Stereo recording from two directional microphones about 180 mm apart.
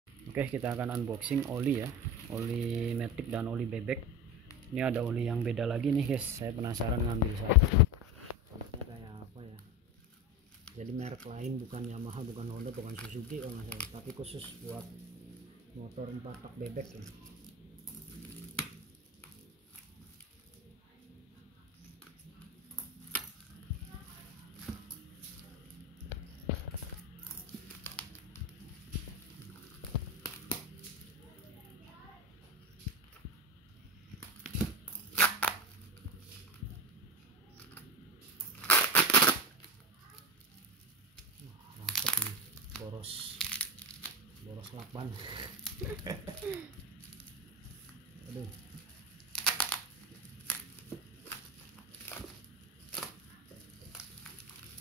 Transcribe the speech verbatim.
Oke, kita akan unboxing oli ya, oli Matic dan oli bebek. Ini ada oli yang beda lagi nih guys, saya penasaran ngambil satu. Ini kayak apa ya? Jadi merek lain, bukan Yamaha, bukan Honda, bukan Suzuki kalau nggak salah, tapi khusus buat motor empat tak bebek ya. boros boros lakban. Aduh,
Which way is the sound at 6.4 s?
20° right (ahead or behind).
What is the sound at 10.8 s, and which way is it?
Speech, 40° right (ahead or behind).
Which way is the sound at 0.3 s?
10° right (ahead or behind).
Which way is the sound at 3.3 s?
10° right (ahead or behind).